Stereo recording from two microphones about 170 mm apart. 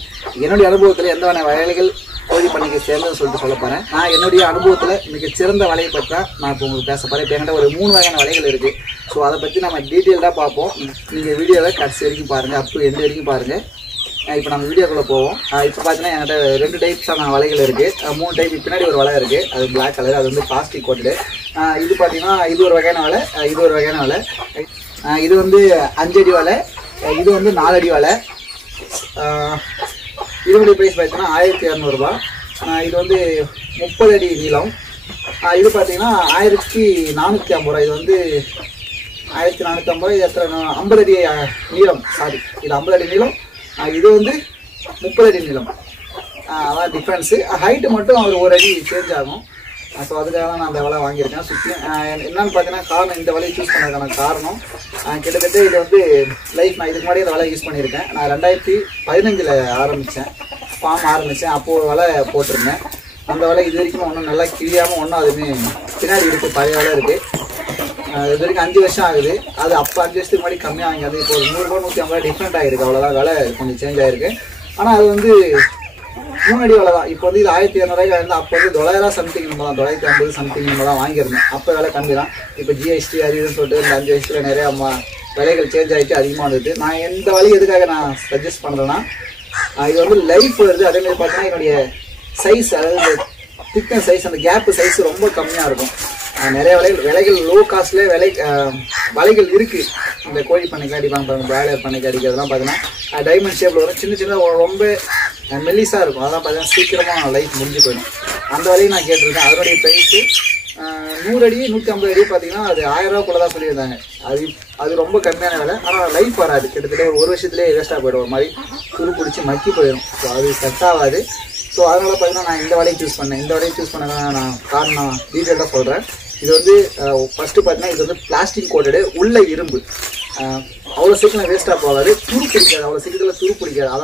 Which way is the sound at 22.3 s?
Centre (ahead or behind).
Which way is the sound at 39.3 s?
Centre (ahead or behind).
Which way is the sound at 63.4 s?
Centre (ahead or behind).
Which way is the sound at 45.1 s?
Centre (ahead or behind).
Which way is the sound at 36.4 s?
Centre (ahead or behind).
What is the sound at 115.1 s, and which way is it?
A man's voice, centre (ahead or behind).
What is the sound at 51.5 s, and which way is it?
Speech, 20° right (ahead or behind).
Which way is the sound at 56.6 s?
Centre (ahead or behind).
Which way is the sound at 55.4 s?
15° right (ahead or behind).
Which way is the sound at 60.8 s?
Centre (ahead or behind).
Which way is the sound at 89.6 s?
Centre (ahead or behind).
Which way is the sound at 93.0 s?
Centre (ahead or behind).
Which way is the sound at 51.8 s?
Centre (ahead or behind).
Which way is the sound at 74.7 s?
Centre (ahead or behind).